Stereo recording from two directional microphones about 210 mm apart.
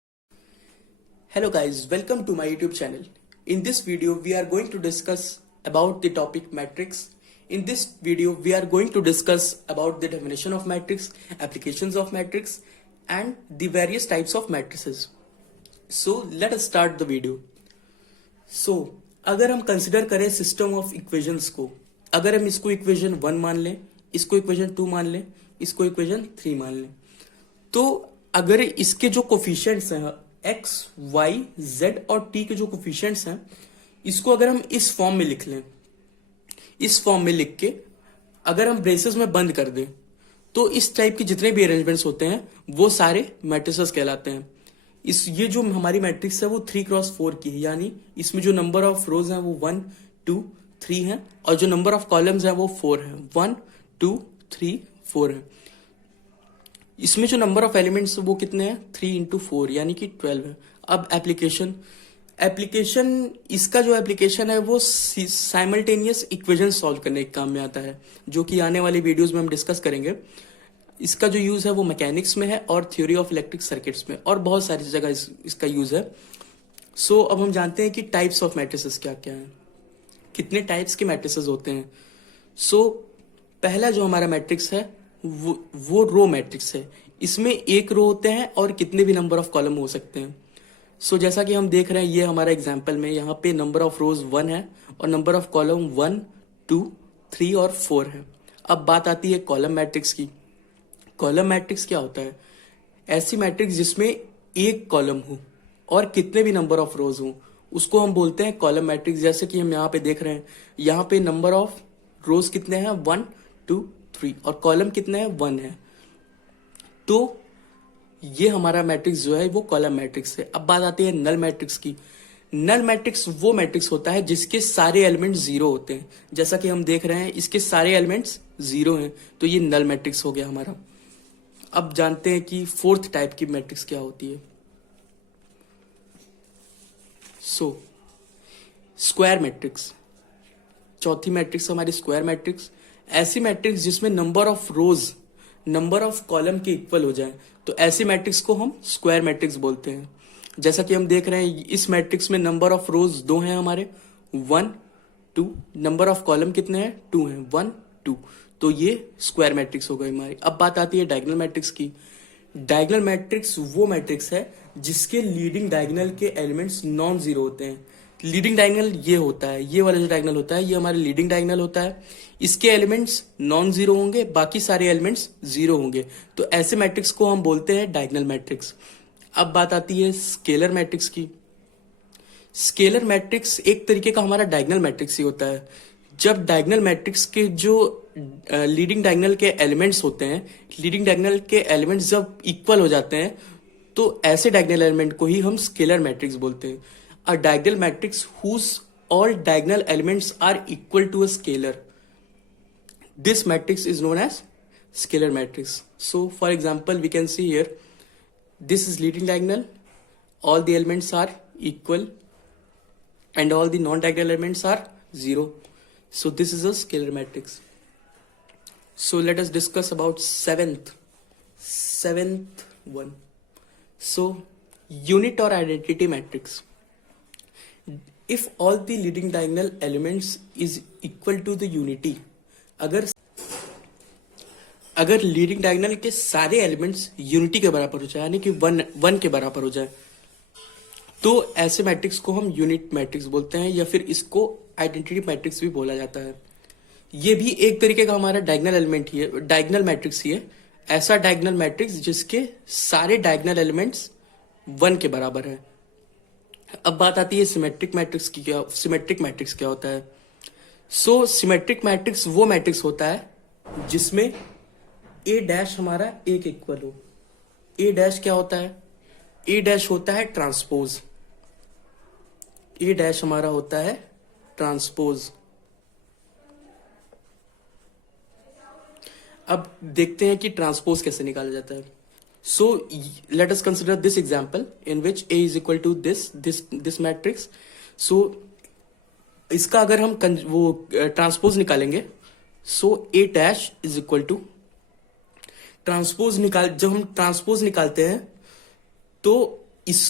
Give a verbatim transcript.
Hello guys, welcome to my YouTube channel. In this video we are going to discuss about the topic matrix. In this video we are going to discuss about the definition of matrix, applications of matrix and the various types of matrices. So let us start the video. So अगर हम consider करें system of equations को, अगर हम इसको equation one मान लें, इसको इक्वेशन टू मान लें, इसको इक्वेशन थ्री मान लें, तो अगर इसके जो कोफिशिएंट्स हैं x, y, z और t के जो कोफिशिएंट्स हैं, इसको अगर हम इस फॉर्म में लिख लें, इस फॉर्म में लिख के अगर हम ब्रेसेस में बंद कर दें, तो इस टाइप के जितने भी अरेंजमेंट्स होते हैं वो सारे मैट्रिसेस कहलाते हैं. इस ये जो हमारी मैट्रिक्स है वो थ्री क्रॉस फोर की है, यानी इसमें जो नंबर ऑफ रोज हैं वो वन टू थ्री है और जो नंबर ऑफ कॉलम्स हैं वो फोर है. वन टू थ्री फोर है. इसमें जो नंबर ऑफ एलिमेंट्स वो कितने हैं, थ्री इंटू फोर यानी कि ट्वेल्व है. अब एप्लीकेशन एप्लीकेशन इसका जो एप्लीकेशन है वो साइमल्टेनियस इक्वेशन सॉल्व करने के काम में आता है, जो कि आने वाली वीडियोस में हम डिस्कस करेंगे. इसका जो यूज है वो मैकेनिक्स में है और थ्योरी ऑफ इलेक्ट्रिक सर्किट्स में और बहुत सारी जगह इस, इसका यूज है. सो so, अब हम जानते हैं कि टाइप्स ऑफ मैट्रिसेस क्या क्या हैं, कितने टाइप्स के मैट्रिसेस होते हैं. सो so, पहला जो हमारा मैट्रिक्स है वो वो रो मैट्रिक्स है. इसमें एक रो होते हैं और कितने भी नंबर ऑफ कॉलम हो सकते हैं. सो so, जैसा कि हम देख रहे हैं ये हमारा एग्जाम्पल में यहाँ पे नंबर ऑफ रोज वन है और number of column one two three और फोर है. अब बात आती है कॉलम मैट्रिक्स की. कॉलम मैट्रिक्स क्या होता है, ऐसी मैट्रिक्स जिसमें एक कॉलम हो और कितने भी नंबर ऑफ रोज हो उसको हम बोलते हैं कॉलम मैट्रिक्स. जैसे कि हम यहाँ पे देख रहे हैं, यहाँ पे नंबर ऑफ रोज कितने हैं, वन टू थ्री और कॉलम कितने हैं, वन है. तो ये हमारा मैट्रिक्स जो है वो कॉलम मैट्रिक्स है. अब बात आती है नल मैट्रिक्स की. नल मैट्रिक्स वो मैट्रिक्स होता है जिसके सारे एलिमेंट्स जीरो होते हैं. जैसा कि हम देख रहे हैं इसके सारे एलिमेंट्स जीरो हैं, तो ये नल मैट्रिक्स हो गया हमारा. अब जानते हैं कि फोर्थ टाइप की मैट्रिक्स क्या होती है. सो स्क्वायर मैट्रिक्स, चौथी मैट्रिक्स हमारी स्क्वायर मैट्रिक्स. ऐसी मैट्रिक्स जिसमें number of rose number of column के इक्वल हो जाए, तो ऐसी मैट्रिक्स को हम स्क्वायर मैट्रिक्स बोलते हैं. जैसा कि हम देख रहे हैं इस मैट्रिक्स में नंबर ऑफ रोज दो हैं हमारे, one two, number of column कितने हैं, टू हैं, वन टू, तो ये स्क्वायर मैट्रिक्स हो गई हमारी. अब बात आती है डायगोनल मैट्रिक्स की. डायगोनल मैट्रिक्स वो मैट्रिक्स है जिसके लीडिंग डायगोनल के एलिमेंट्स नॉन जीरो होते हैं। लीडिंग डायगोनल ये होता है, ये वाला जो डायगोनल होता है ये हमारे लीडिंग डायगोनल होता है। इसके एलिमेंट्स नॉन जीरो होंगे, बाकी सारे एलिमेंट्स जीरो होंगे, तो ऐसे मैट्रिक्स को हम बोलते हैं डायगोनल मैट्रिक्स। अब बात आती है स्केलर मैट्रिक्स की। स्केलर मैट्रिक्स एक तरीके का हमारा डायगोनल मैट्रिक्स ही होता है। जब डायगोनल मैट्रिक्स के जो लीडिंग डायगोनल के एलिमेंट्स होते हैं, लीडिंग डायगोनल के एलिमेंट्स जब इक्वल हो जाते हैं तो ऐसे डायगोनल एलिमेंट को ही हम स्केलर मैट्रिक्स बोलते हैं। अ diagonal matrix whose all diagonal elements are equal to a scalar, this matrix is known as scalar matrix. So for example we can see here this is leading diagonal, all the elements are equal and all the non-diagonal elements are zero. So this is a scalar matrix. So let us discuss about seventh seventh one. So unit or identity matrix. If all the leading diagonal elements is equal to the unity, अगर अगर leading diagonal के सारे elements unity के बराबर हो जाए, यानी कि वन वन के बराबर हो जाए, तो ऐसे मैट्रिक्स को हम यूनिट मैट्रिक्स बोलते हैं, या फिर इसको आइडेंटिटी मैट्रिक्स भी बोला जाता है। ये भी एक तरीके का हमारा डायगोनल एलिमेंट ही है, डायगोनल मैट्रिक्स ही है। ऐसा डायगोनल मैट्रिक्स जिसके सारे डायगोनल एलिमेंट्स वन के बराबर है। अब बात आती है सिमेट्रिक मैट्रिक्स की। क्या सिमेट्रिक मैट्रिक्स क्या होता है? सो सिमेट्रिक मैट्रिक्स वो मैट्रिक्स होता है जिसमें ए डैश हमारा एक इक्वल हो। ए डैश क्या होता है? ए डैश होता है ट्रांसपोज। ए डैश हमारा होता है ट्रांसपोज। अब देखते हैं कि ट्रांसपोज कैसे निकाला जाता है। So let us consider this example in which A is equal to this this this matrix. सो इसका अगर हम वो ट्रांसपोज निकालेंगे, सो ए dash is equal to transpose निकाल जब हम ट्रांसपोज निकालते हैं तो इस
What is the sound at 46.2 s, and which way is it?
Speech, 45° left (ahead or behind).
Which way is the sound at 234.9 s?
35° left (ahead or behind).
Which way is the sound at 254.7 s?
40° left (ahead or behind).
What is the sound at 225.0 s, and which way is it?
Speech, 35° left (ahead or behind).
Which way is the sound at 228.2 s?
45° left (ahead or behind).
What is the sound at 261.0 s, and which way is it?
Speech, 40° left (ahead or behind).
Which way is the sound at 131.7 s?
45° left (ahead or behind).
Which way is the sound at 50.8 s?
45° left (ahead or behind).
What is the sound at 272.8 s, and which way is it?
Speech, 50° left (ahead or behind).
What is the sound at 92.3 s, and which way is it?
A man's voice, 45° left (ahead or behind).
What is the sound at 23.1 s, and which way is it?
Speech, 45° left (ahead or behind).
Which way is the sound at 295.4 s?
45° left (ahead or behind).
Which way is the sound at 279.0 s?
45° left (ahead or behind).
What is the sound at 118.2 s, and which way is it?
Speech, 40° left (ahead or behind).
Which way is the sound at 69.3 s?
40° left (ahead or behind).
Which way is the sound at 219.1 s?
45° left (ahead or behind).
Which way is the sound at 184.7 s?
45° left (ahead or behind).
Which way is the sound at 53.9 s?
40° left (ahead or behind).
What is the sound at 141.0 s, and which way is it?
Speech, 35° left (ahead or behind).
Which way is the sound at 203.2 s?
40° left (ahead or behind).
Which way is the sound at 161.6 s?
35° left (ahead or behind).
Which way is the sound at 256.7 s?
40° left (ahead or behind).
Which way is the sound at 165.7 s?
50° left (ahead or behind).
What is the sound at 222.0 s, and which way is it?
Speech, 45° left (ahead or behind).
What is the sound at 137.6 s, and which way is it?
Speech, 40° left (ahead or behind).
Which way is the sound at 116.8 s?
35° left (ahead or behind).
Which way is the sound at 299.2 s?
45° left (ahead or behind).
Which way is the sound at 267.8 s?
45° left (ahead or behind).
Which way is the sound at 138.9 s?
40° left (ahead or behind).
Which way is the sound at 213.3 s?
40° left (ahead or behind).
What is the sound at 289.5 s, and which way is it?
Speech, 50° left (ahead or behind).